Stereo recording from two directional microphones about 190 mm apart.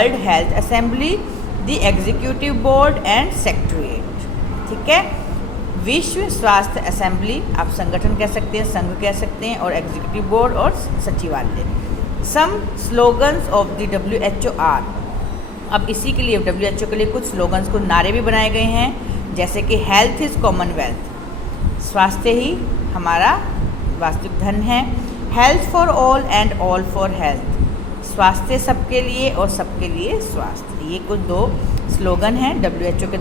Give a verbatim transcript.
World health assembly, the executive board and secretariat. ठीक है, विश्व स्वास्थ्य असेंबली आप संगठन कह सकते हैं, संघ कह सकते हैं, और एग्जीक्यूटिव बोर्ड और सचिवालय। सम slogans of the W H O R. अब इसी के लिए डब्ल्यू एच ओ के लिए कुछ स्लोगन्स को नारे भी बनाए गए हैं, जैसे कि हेल्थ इज़ कॉमनवेल्थ, स्वास्थ्य ही हमारा वास्तविक धन है। Health for all and all for health, स्वास्थ्य सबके लिए और सबके लिए स्वास्थ्य। ये कुछ दो स्लोगन हैं डब्ल्यू एच ओ के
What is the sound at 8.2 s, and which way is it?
A woman's voice, 45° left (ahead or behind).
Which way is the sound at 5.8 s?
5° left (ahead or behind).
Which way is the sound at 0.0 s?
5° left (ahead or behind).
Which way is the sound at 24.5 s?
5° left (ahead or behind).